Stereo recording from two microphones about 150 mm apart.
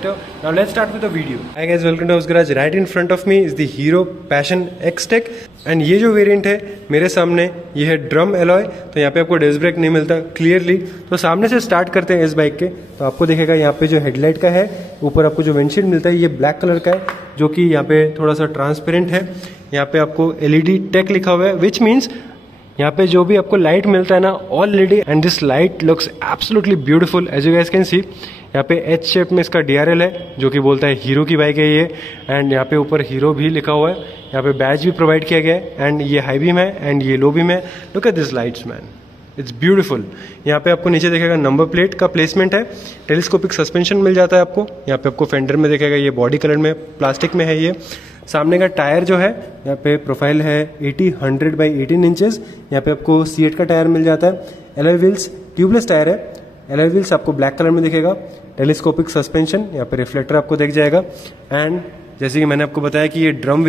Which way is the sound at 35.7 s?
5° left (ahead or behind).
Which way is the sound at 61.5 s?
30° left (ahead or behind).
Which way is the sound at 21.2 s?
5° left (ahead or behind).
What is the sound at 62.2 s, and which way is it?
A man's voice, 10° left (ahead or behind).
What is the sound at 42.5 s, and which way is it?
A man's voice, 15° left (ahead or behind).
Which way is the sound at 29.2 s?
5° left (ahead or behind).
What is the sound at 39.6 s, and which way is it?
A man's voice, 15° left (ahead or behind).